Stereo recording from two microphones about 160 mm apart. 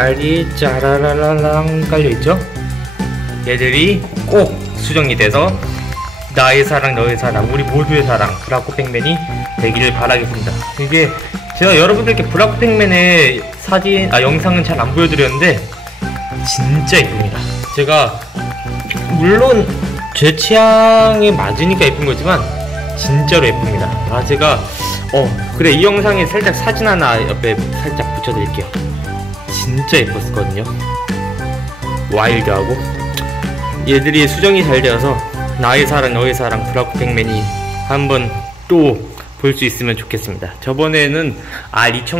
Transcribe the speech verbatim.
알이 짜라라라랑 깔려있죠? 얘들이 꼭 수정이 돼서 나의 사랑 너의 사랑 우리 모두의 사랑 브라코팩맨이 되기를 바라겠습니다. 이게 제가 여러분들께 브라코팩맨의 사진 아 영상은 잘 안 보여드렸는데 진짜 이쁩니다. 제가 물론 제 취향에 맞으니까 예쁜 거지만 진짜로 예쁩니다. 아 제가 어 그래 이 영상에 살짝 사진 하나 옆에 살짝 붙여드릴게요. 진짜 예뻤었거든요. 와일드하고 얘들이 수정이 잘 되어서 나의 사랑 너의 사랑 브라코팩맨이 한번 또 볼 수 있으면 좋겠습니다. 저번에는 알 이천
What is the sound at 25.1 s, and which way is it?
Speech, 20° left (ahead or behind).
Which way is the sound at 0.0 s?
Centre (ahead or behind).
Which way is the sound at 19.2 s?
5° left (ahead or behind).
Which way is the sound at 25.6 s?
10° left (ahead or behind).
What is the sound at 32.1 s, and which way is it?
Speech, centre (ahead or behind).